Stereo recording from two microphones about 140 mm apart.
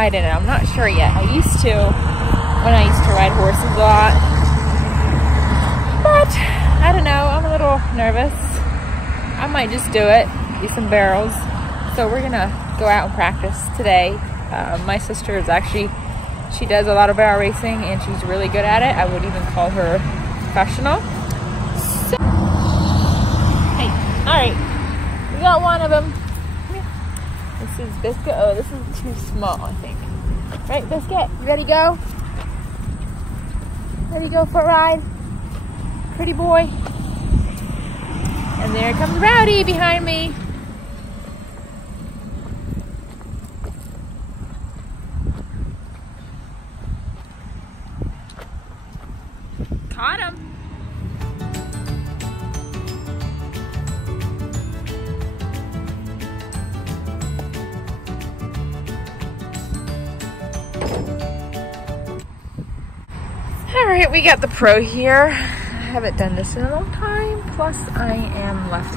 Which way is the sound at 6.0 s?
Centre (ahead or behind).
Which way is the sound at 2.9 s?
25° right (ahead or behind).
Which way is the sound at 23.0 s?
45° left (ahead or behind).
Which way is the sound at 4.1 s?
25° right (ahead or behind).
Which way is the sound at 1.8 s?
45° right (ahead or behind).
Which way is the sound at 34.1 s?
20° left (ahead or behind).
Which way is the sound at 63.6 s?
10° right (ahead or behind).